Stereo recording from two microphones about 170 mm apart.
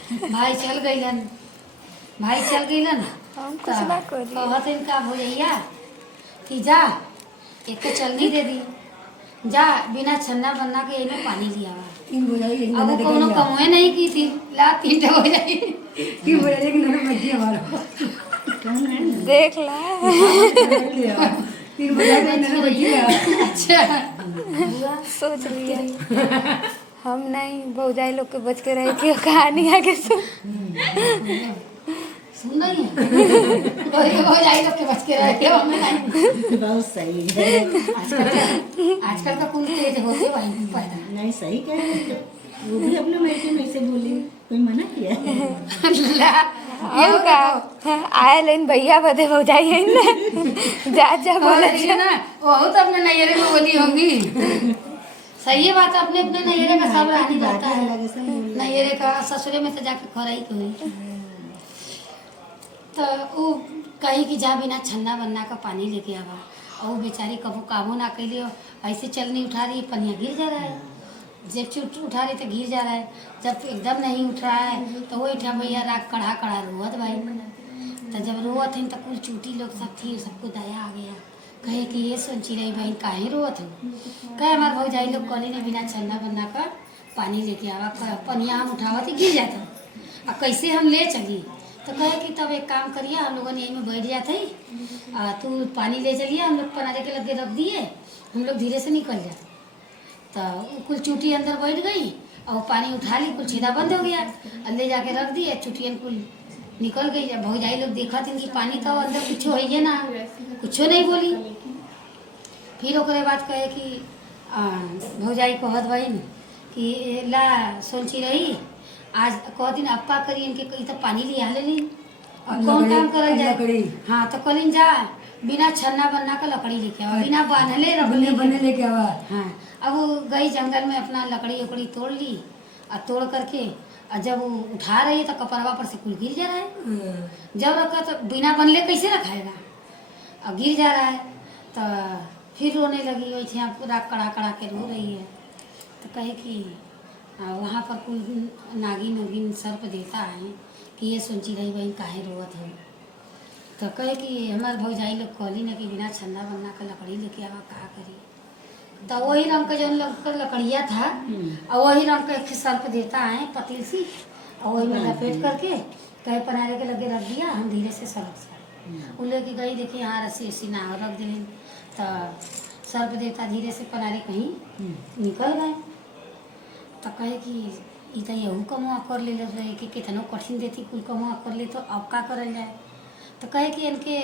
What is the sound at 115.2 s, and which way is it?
A woman's voice, 60° right (ahead or behind).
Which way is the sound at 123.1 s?
55° right (ahead or behind).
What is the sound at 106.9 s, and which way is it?
A woman's voice, 60° right (ahead or behind).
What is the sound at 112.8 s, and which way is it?
A woman's voice, 60° right (ahead or behind).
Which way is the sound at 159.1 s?
60° right (ahead or behind).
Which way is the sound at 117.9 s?
60° right (ahead or behind).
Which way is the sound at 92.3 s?
65° right (ahead or behind).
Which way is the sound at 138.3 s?
60° right (ahead or behind).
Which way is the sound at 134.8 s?
60° right (ahead or behind).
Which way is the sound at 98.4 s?
65° right (ahead or behind).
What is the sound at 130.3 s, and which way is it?
A woman's voice, 55° right (ahead or behind).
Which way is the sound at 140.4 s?
60° right (ahead or behind).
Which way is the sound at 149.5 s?
60° right (ahead or behind).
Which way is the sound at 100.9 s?
70° right (ahead or behind).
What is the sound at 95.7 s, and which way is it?
A woman's voice, 65° right (ahead or behind).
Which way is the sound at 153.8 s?
60° right (ahead or behind).